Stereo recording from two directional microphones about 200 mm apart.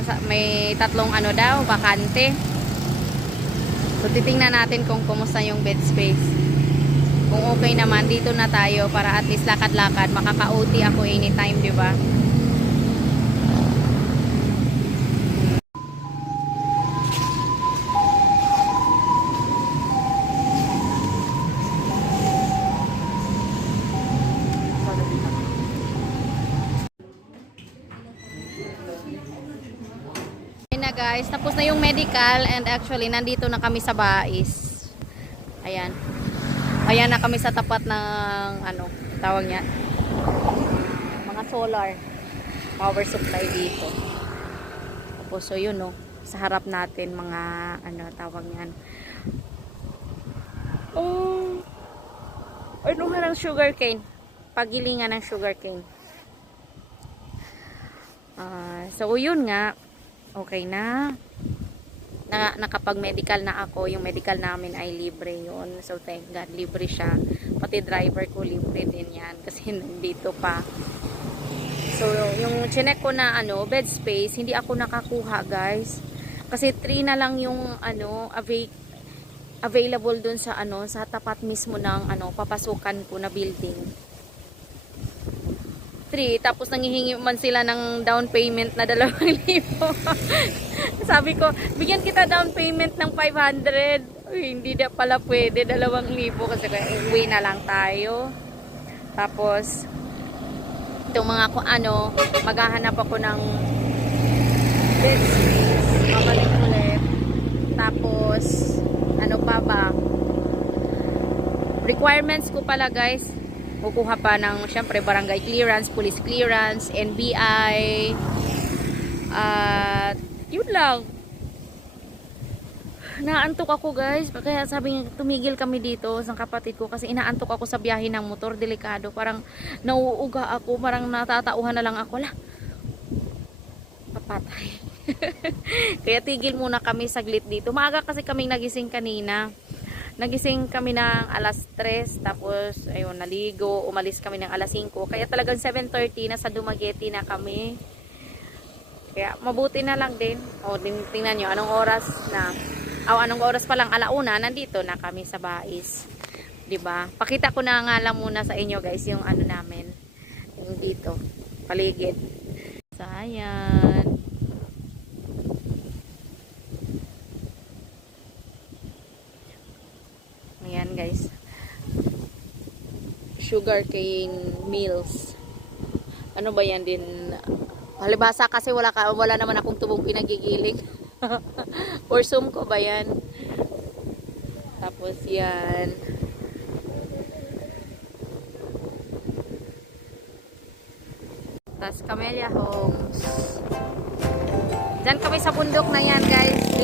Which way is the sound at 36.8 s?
Centre (ahead or behind).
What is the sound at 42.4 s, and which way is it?
Vehicle, 55° right (ahead or behind).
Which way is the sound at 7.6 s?
5° right (ahead or behind).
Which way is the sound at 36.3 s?
15° left (ahead or behind).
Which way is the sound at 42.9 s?
55° right (ahead or behind).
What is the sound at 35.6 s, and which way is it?
Speech, centre (ahead or behind).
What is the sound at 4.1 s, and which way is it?
Speech, 10° right (ahead or behind).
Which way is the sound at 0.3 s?
5° right (ahead or behind).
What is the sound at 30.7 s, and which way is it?
Speech, centre (ahead or behind).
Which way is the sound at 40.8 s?
55° right (ahead or behind).